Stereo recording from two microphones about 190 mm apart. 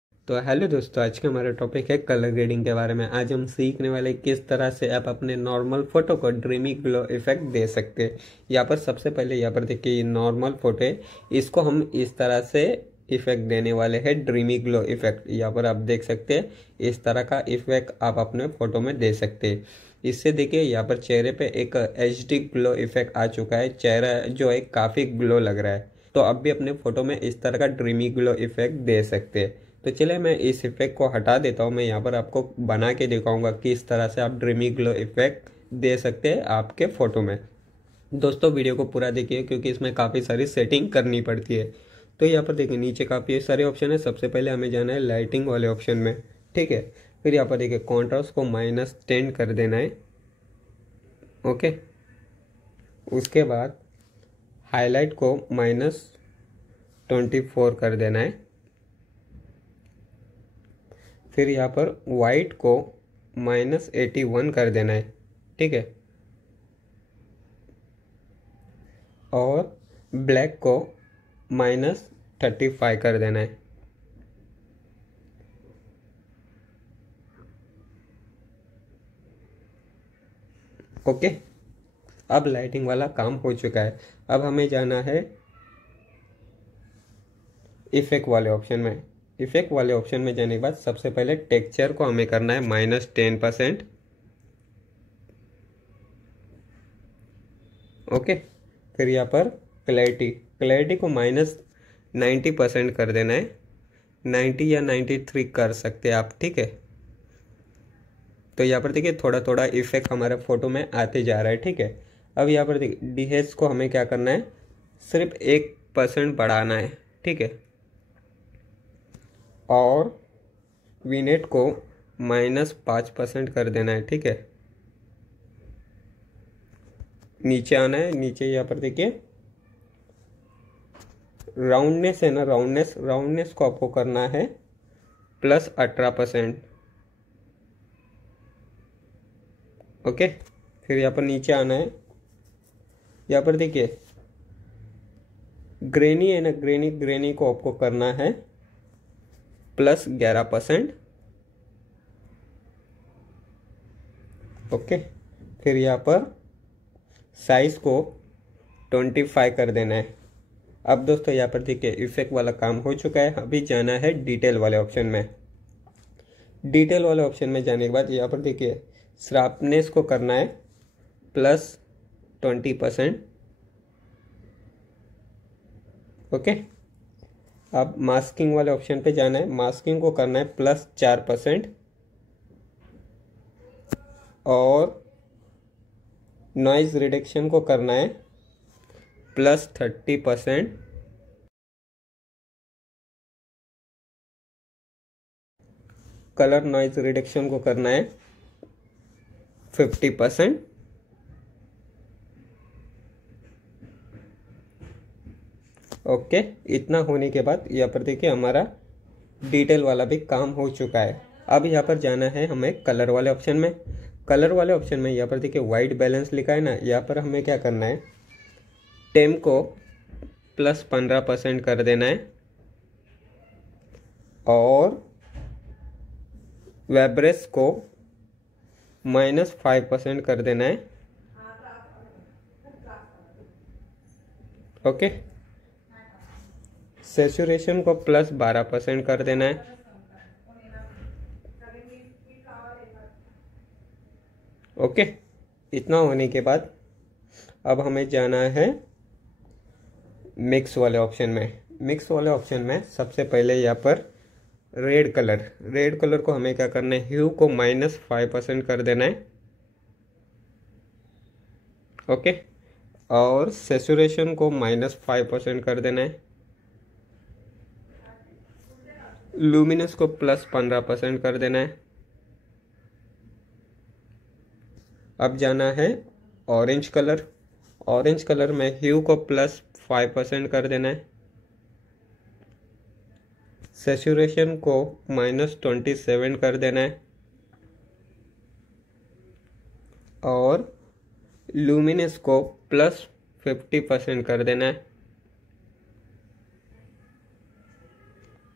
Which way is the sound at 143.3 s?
10° left (ahead or behind).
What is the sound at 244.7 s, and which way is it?
Speech, centre (ahead or behind).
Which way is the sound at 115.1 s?
10° left (ahead or behind).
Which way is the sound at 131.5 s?
10° left (ahead or behind).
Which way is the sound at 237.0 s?
20° left (ahead or behind).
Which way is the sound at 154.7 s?
10° left (ahead or behind).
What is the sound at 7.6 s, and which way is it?
Speech, 5° left (ahead or behind).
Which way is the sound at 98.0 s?
Centre (ahead or behind).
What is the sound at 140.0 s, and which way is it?
Speech, 5° left (ahead or behind).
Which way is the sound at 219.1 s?
5° left (ahead or behind).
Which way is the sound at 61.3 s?
10° left (ahead or behind).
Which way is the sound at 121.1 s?
10° left (ahead or behind).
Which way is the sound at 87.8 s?
10° left (ahead or behind).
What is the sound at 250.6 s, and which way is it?
Speech, 5° left (ahead or behind).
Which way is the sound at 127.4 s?
5° left (ahead or behind).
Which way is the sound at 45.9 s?
10° left (ahead or behind).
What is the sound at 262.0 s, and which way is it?
Speech, 5° left (ahead or behind).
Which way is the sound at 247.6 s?
5° left (ahead or behind).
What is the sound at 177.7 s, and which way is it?
Speech, 10° left (ahead or behind).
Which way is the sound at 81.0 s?
5° left (ahead or behind).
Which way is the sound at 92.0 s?
Centre (ahead or behind).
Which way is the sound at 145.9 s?
10° left (ahead or behind).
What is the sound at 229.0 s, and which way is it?
Speech, 5° left (ahead or behind).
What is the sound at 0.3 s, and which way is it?
Speech, centre (ahead or behind).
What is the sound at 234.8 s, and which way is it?
Speech, 5° left (ahead or behind).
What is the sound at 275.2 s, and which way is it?
Speech, 5° left (ahead or behind).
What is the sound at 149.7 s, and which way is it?
Speech, 5° left (ahead or behind).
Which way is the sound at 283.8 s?
5° left (ahead or behind).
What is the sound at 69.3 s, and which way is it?
Speech, 5° left (ahead or behind).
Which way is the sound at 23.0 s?
Centre (ahead or behind).